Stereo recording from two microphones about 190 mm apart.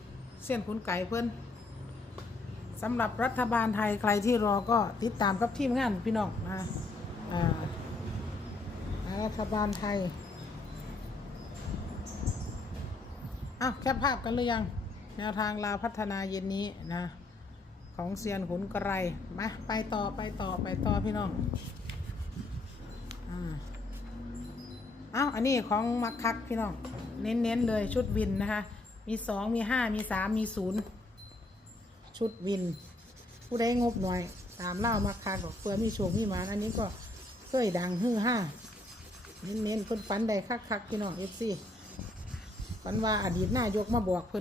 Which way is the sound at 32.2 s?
20° right (ahead or behind).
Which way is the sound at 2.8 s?
10° left (ahead or behind).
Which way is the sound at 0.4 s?
10° left (ahead or behind).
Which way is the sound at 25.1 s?
15° left (ahead or behind).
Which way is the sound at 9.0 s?
20° left (ahead or behind).